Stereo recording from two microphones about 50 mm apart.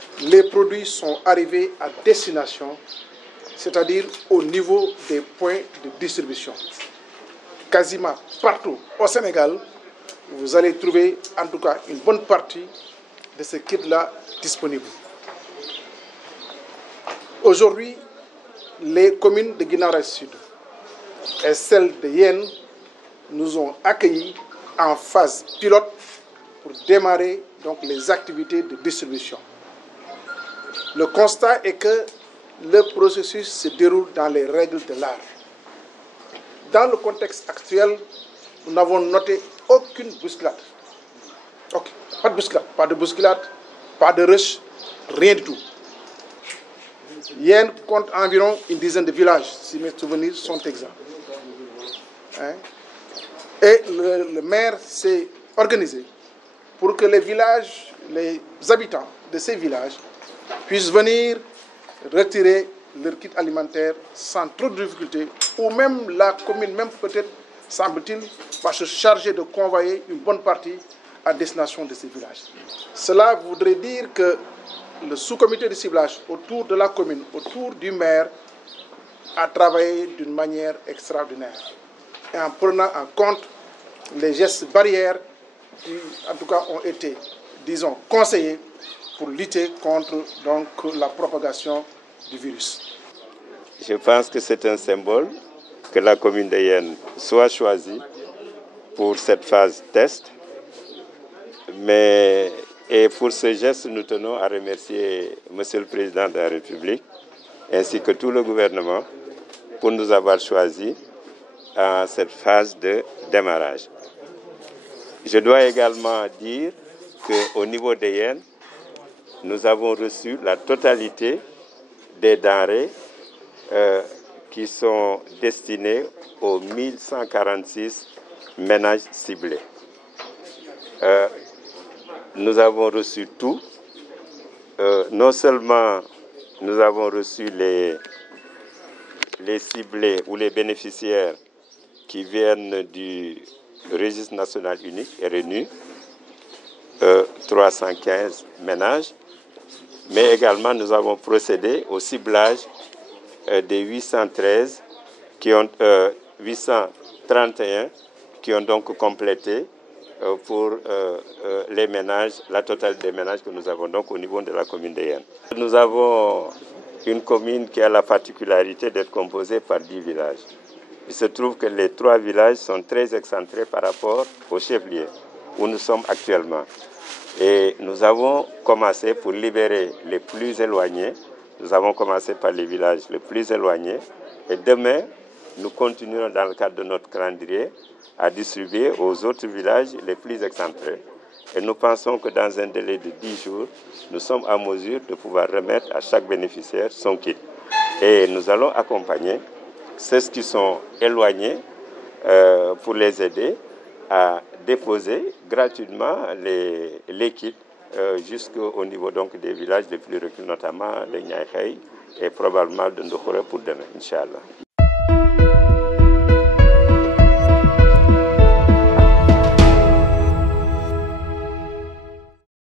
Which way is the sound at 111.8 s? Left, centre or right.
Centre.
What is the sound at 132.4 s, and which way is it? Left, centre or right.
Speech, left.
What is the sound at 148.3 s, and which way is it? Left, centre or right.
A man's voice, centre.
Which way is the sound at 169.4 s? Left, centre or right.
Centre.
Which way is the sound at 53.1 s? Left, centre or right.
Centre.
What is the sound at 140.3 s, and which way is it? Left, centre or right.
A man's voice, centre.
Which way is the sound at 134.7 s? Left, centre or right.
Left.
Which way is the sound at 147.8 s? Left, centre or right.
Centre.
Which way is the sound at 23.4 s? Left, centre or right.
Centre.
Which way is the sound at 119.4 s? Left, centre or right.
Left.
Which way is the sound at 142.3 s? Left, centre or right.
Centre.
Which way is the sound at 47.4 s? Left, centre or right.
Centre.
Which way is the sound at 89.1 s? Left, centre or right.
Centre.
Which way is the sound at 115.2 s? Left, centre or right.
Centre.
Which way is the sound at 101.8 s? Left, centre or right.
Centre.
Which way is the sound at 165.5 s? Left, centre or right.
Left.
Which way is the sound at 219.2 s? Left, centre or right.
Centre.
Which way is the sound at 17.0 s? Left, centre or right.
Centre.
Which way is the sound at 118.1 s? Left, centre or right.
Left.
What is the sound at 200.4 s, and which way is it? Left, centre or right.
Speech, centre.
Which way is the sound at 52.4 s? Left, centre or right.
Centre.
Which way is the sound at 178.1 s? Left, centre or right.
Left.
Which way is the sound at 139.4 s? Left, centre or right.
Left.